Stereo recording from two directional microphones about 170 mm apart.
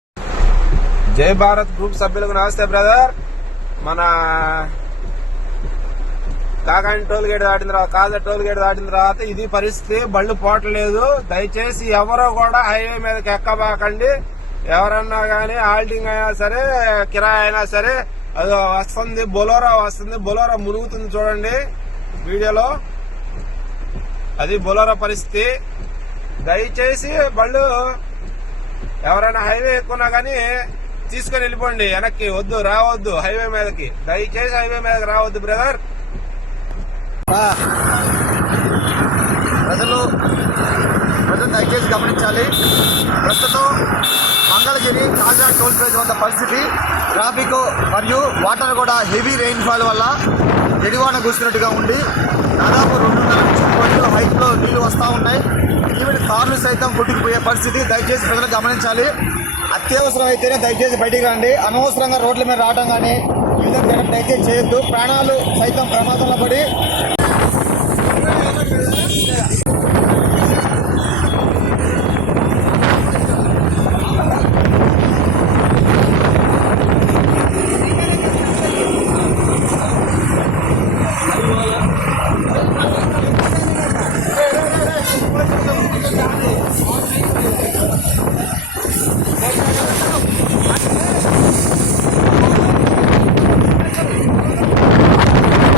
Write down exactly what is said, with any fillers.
జై భారత్ గ్రూప్ సభ్యులకు నమస్తే బ్రదర్. మన కాకాని టోల్ గేట్ దాటిన తర్వాత కాజా టోల్ గేట్ దాటిన తర్వాత ఇది పరిస్థితి. బళ్ళు పోవట్లేదు. దయచేసి ఎవరో కూడా హైవే మీదకి ఎక్కబాకండి. ఎవరన్నా గానీ హాల్టింగ్ అయినా సరే కిరాయి అయినా సరే అది వస్తుంది. బొలోరా వస్తుంది. బొలోరా మునుగుతుంది చూడండి వీడియోలో. అది బొలోరా పరిస్థితి. దయచేసి బళ్ళు ఎవరైనా హైవే ఎక్కున్నా గానీ తీసుకొని వెళ్ళిపోండి వెనక్కి. వద్దు, రావద్దు హైవే మీదకి. దయచేసి హైవే మీదకి రావద్దు బ్రదర్. ప్రజలు ప్రజలు దయచేసి గమనించాలి. ప్రస్తుతం మంగళగిరి కాజా టోల్ ప్లాజా వద్ద పరిస్థితి ట్రాఫిక్ మరియు వాటర్ కూడా హెవీ రెయిన్ ఫాల్ వల్ల ఎడివాన కూర్చున్నట్టుగా ఉండి దాదాపు రెండున్నర నుంచి మూడు హైట్ లో నీళ్లు వస్తూ ఉన్నాయి. ఈవెన్ కార్లు సైతం కొట్టుకుపోయే పరిస్థితి. దయచేసి ప్రజలు గమనించాలి. అత్యవసరం అయితేనే దయచేసి బయటికి రండి. అనవసరంగా రోడ్ల మీద రావడం కానీ ఈ విధంగా దయచేసి చేయొద్దు. ప్రాణాలు సైతం ప్రమాదంలో పడి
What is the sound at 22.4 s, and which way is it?
A man's voice, 5° left (ahead or behind).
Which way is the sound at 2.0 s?
15° left (ahead or behind).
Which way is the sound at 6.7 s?
15° left (ahead or behind).